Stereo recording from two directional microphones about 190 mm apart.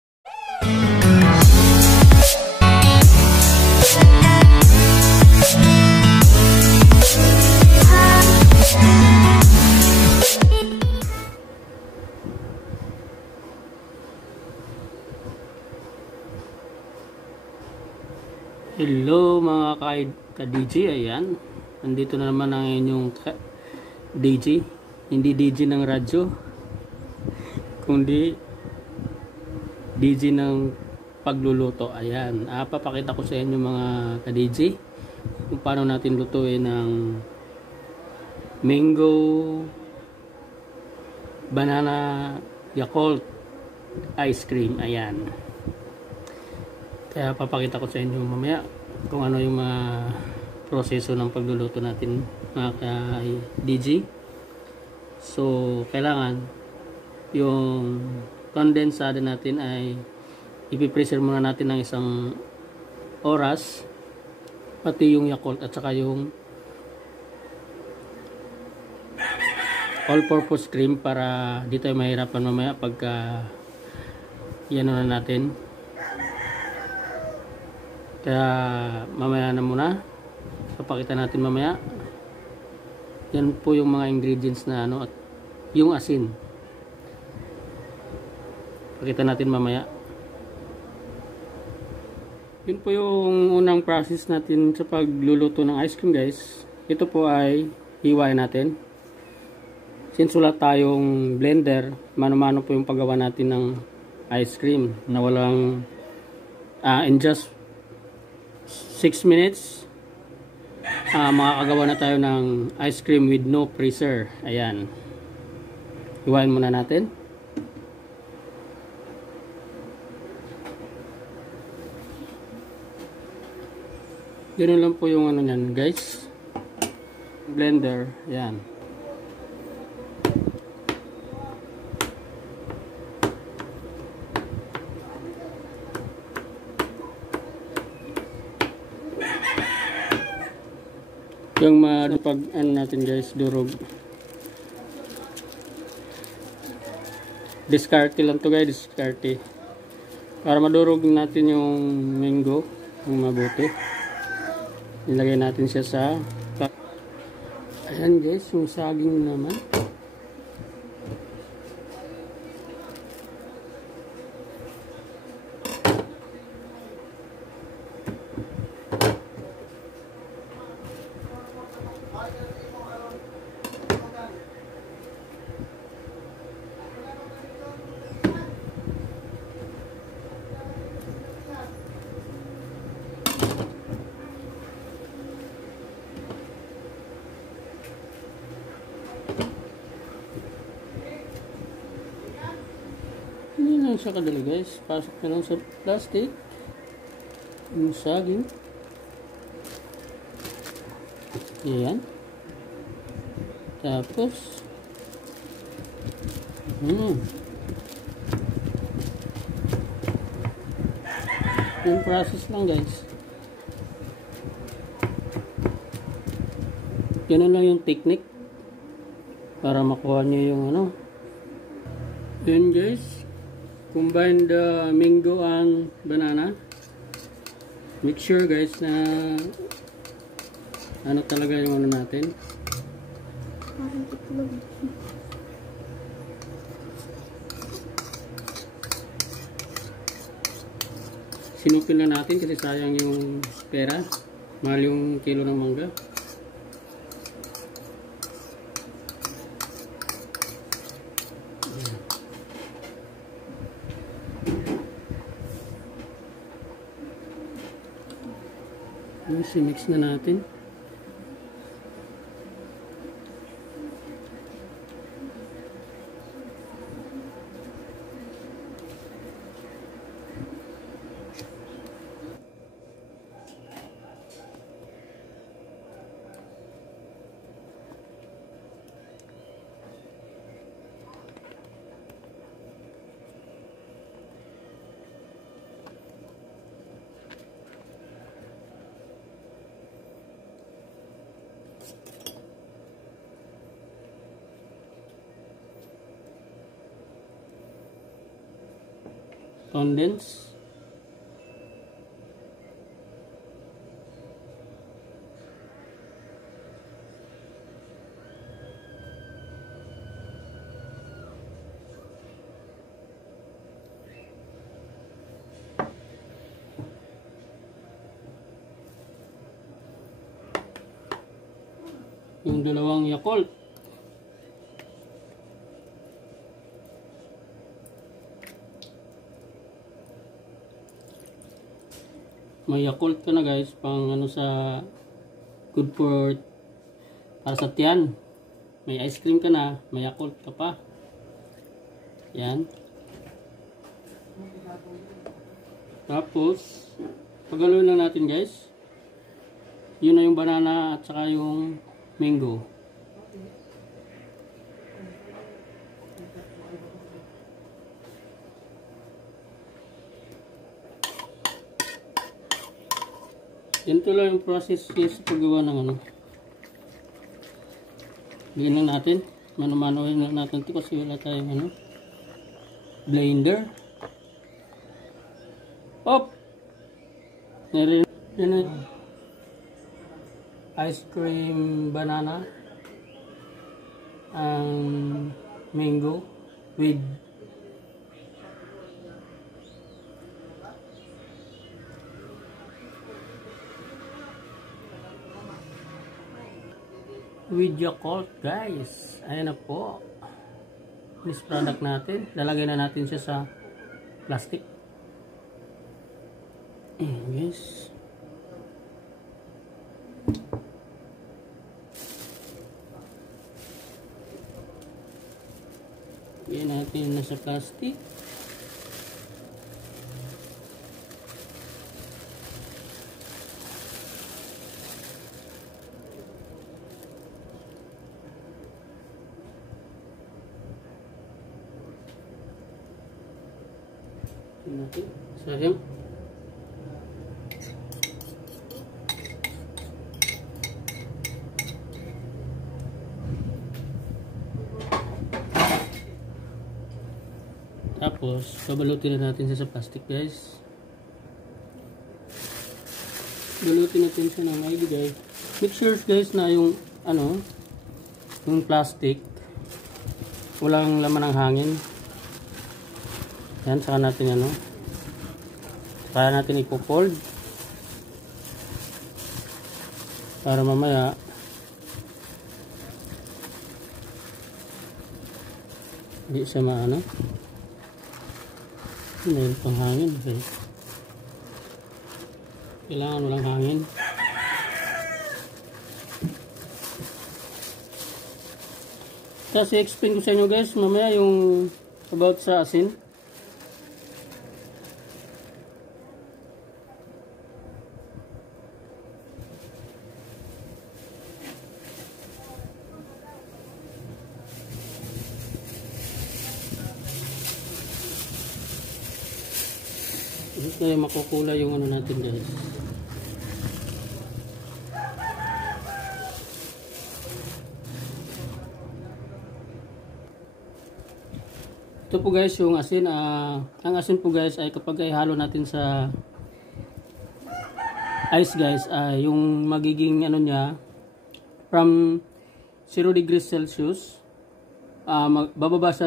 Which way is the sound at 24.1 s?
5° right (ahead or behind).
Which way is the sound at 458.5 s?
15° left (ahead or behind).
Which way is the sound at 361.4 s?
40° left (ahead or behind).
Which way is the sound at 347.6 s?
30° left (ahead or behind).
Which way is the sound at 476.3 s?
20° left (ahead or behind).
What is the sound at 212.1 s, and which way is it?
Speech, 25° left (ahead or behind).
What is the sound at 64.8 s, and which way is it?
Speech, centre (ahead or behind).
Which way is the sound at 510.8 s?
40° left (ahead or behind).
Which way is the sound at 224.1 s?
50° left (ahead or behind).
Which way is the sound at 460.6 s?
20° left (ahead or behind).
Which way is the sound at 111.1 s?
Centre (ahead or behind).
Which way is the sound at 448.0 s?
30° left (ahead or behind).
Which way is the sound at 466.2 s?
15° left (ahead or behind).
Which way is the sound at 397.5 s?
10° left (ahead or behind).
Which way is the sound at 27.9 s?
Centre (ahead or behind).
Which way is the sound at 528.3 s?
20° left (ahead or behind).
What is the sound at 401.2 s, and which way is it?
Speech, 10° left (ahead or behind).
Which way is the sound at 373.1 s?
25° left (ahead or behind).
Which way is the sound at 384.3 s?
15° left (ahead or behind).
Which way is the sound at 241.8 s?
50° left (ahead or behind).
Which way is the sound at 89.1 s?
5° right (ahead or behind).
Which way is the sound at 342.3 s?
30° left (ahead or behind).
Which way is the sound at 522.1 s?
20° left (ahead or behind).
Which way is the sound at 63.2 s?
Centre (ahead or behind).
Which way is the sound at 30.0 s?
Centre (ahead or behind).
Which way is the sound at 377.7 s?
25° left (ahead or behind).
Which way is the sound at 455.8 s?
25° left (ahead or behind).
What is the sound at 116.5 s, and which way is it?
A man's voice, 10° left (ahead or behind).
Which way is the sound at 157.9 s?
20° left (ahead or behind).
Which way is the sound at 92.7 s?
10° left (ahead or behind).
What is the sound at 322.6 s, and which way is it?
Speech, 25° left (ahead or behind).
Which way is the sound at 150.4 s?
5° left (ahead or behind).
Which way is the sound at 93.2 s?
5° left (ahead or behind).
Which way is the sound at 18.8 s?
5° right (ahead or behind).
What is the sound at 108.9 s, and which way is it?
A man's voice, centre (ahead or behind).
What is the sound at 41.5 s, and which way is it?
A man's voice, centre (ahead or behind).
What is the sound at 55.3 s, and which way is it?
Speech, centre (ahead or behind).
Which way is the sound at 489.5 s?
40° left (ahead or behind).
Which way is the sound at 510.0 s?
55° left (ahead or behind).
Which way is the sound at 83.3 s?
Centre (ahead or behind).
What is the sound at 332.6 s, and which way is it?
Speech, 30° left (ahead or behind).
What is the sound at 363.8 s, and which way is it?
Speech, 40° left (ahead or behind).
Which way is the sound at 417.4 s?
35° left (ahead or behind).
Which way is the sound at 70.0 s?
Centre (ahead or behind).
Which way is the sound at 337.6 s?
30° left (ahead or behind).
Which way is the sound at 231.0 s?
50° left (ahead or behind).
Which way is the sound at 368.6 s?
25° left (ahead or behind).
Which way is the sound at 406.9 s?
35° left (ahead or behind).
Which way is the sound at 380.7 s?
15° left (ahead or behind).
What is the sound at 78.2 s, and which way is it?
Speech, centre (ahead or behind).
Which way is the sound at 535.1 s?
15° left (ahead or behind).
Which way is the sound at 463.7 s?
15° left (ahead or behind).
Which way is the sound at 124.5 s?
Centre (ahead or behind).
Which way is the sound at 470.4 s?
15° left (ahead or behind).